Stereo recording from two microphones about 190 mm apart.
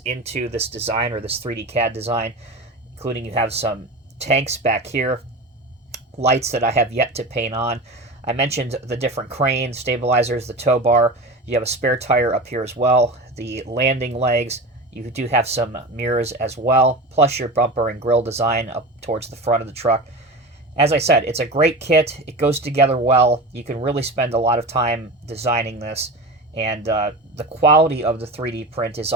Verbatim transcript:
into this design, or this three D C A D design, including you have some tanks back here, lights that I have yet to paint on. I mentioned the different cranes, stabilizers, the tow bar. You have a spare tire up here as well. The landing legs. You do have some mirrors as well, plus your bumper and grille design up towards the front of the truck. As I said, it's a great kit. It goes together well. You can really spend a lot of time designing this, and uh, the quality of the three D print is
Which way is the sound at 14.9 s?
35° right (ahead or behind).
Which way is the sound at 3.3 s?
35° right (ahead or behind).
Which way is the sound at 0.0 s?
35° right (ahead or behind).